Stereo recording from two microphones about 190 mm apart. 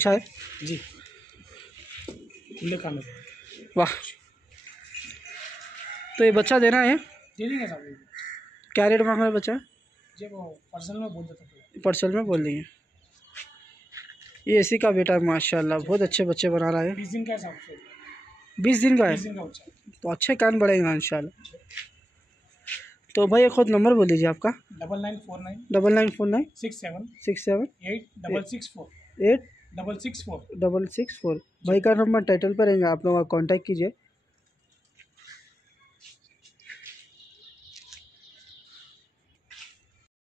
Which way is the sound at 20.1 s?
10° left (ahead or behind).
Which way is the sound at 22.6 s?
15° left (ahead or behind).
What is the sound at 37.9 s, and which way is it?
Bird, centre (ahead or behind).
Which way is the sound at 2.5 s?
20° left (ahead or behind).